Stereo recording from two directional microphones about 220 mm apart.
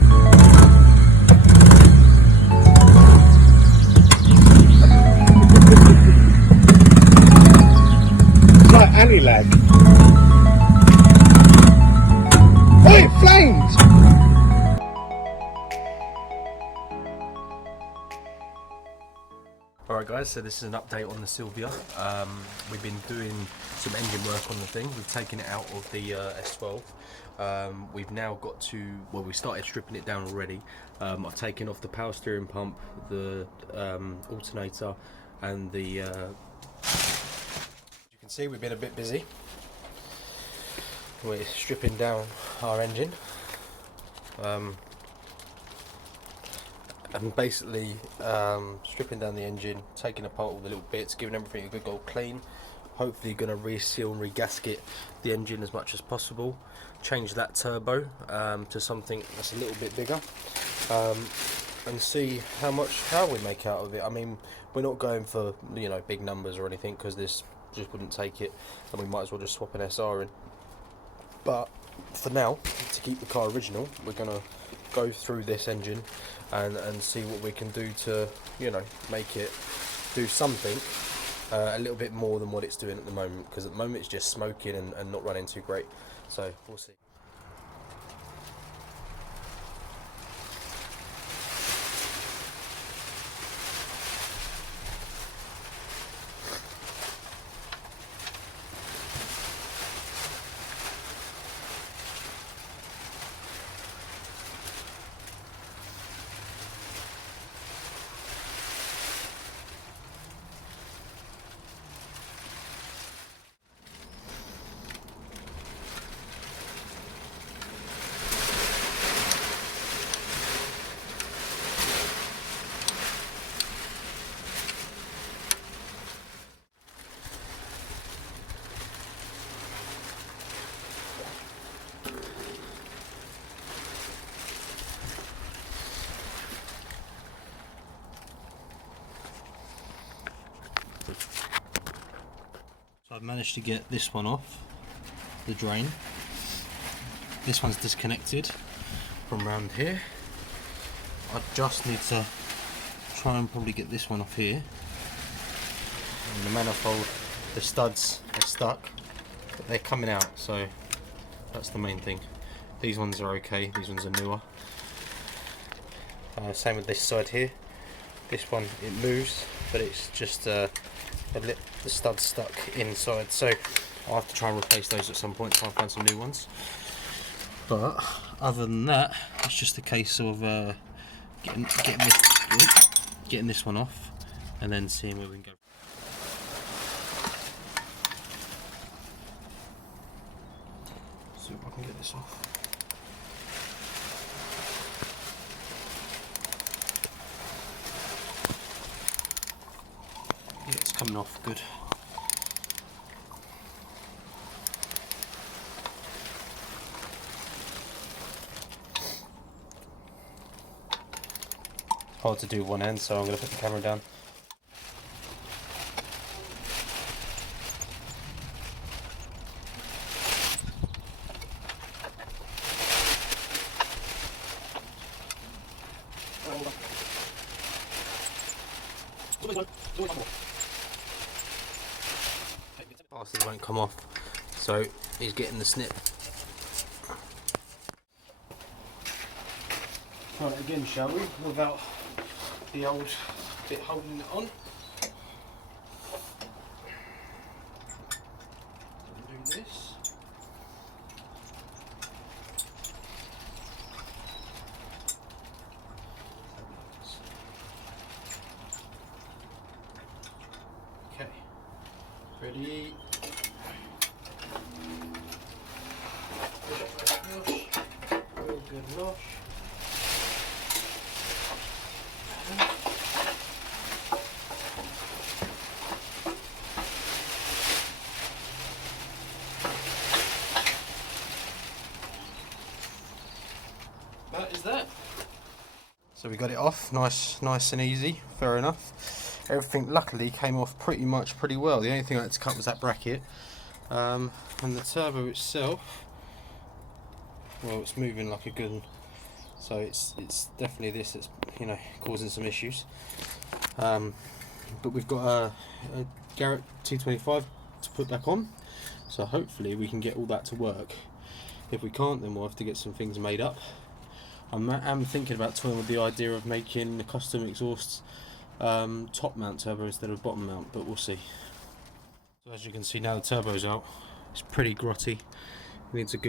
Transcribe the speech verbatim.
And relax. Oi, flames! Alright guys, so this is an update on the Silvia. Um, we've been doing some engine work on the thing. We've taken it out of the uh, S twelve. Um, we've now got to, well, we started stripping it down already. Um, I've taken off the power steering pump, the um, alternator, and the uh, see, we've been a bit busy. We're stripping down our engine, um, and basically um, stripping down the engine, taking apart all the little bits, giving everything a good go clean. Hopefully going to reseal and regasket the engine as much as possible. Change that turbo um, to something that's a little bit bigger, um, and see how much power we make out of it. I mean, we're not going for, you know, big numbers or anything, because this just wouldn't take it, and we might as well just swap an S R in. But for now, to keep the car original, we're gonna go through this engine and and see what we can do to, you know, make it do something uh, a little bit more than what it's doing at the moment, because at the moment it's just smoking and, and not running too great. So we'll see. So I've managed to get this one off the drain. This one's disconnected from around here. I just need to try and probably get this one off here. And the manifold, the studs are stuck, but they're coming out, so that's the main thing. These ones are okay, these ones are newer. Uh, same with this side here. This one, it moves, but it's just uh, a lip, the stud's stuck inside. So I'll have to try and replace those at some point, try and find some new ones. But other than that, it's just a case of uh, getting, getting, this, getting this one off and then seeing where we can go. See if I can get this off. Yeah, it's coming off good. Hard to do one end, so I'm going to put the camera down. Bastard won't come off, so he's getting the snip. Try it again, shall we? Without the old bit holding it on. Do this. Okay, ready. Real good wash. That is that. So we got it off, nice, nice and easy. Fair enough. Everything luckily came off pretty much pretty well. The only thing I had to cut was that bracket, um, and the turbo itself. Well, it's moving like a good one, so it's it's definitely this that's, you know, causing some issues. Um, but we've got a, a Garrett two twenty-five to put back on, so hopefully we can get all that to work. If we can't, then we'll have to get some things made up. I'm, I'm thinking about toying with the idea of making the custom exhausts um, top mount turbo instead of bottom mount, but we'll see. So as you can see now, the turbo's out. It's pretty grotty. It needs a good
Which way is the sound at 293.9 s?
10° right (ahead or behind).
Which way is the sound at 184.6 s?
30° left (ahead or behind).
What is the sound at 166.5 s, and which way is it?
Speech, 10° left (ahead or behind).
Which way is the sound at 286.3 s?
10° left (ahead or behind).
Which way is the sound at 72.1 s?
15° left (ahead or behind).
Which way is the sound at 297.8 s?
10° left (ahead or behind).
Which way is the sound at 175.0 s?
30° left (ahead or behind).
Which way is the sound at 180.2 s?
35° left (ahead or behind).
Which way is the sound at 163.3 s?
20° left (ahead or behind).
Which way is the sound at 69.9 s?
10° left (ahead or behind).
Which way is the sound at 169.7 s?
5° left (ahead or behind).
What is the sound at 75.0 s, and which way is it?
Speech, 25° left (ahead or behind).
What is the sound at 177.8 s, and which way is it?
Speech, 15° left (ahead or behind).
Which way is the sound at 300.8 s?
10° left (ahead or behind).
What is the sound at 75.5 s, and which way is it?
Speech, 5° left (ahead or behind).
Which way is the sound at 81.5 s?
10° left (ahead or behind).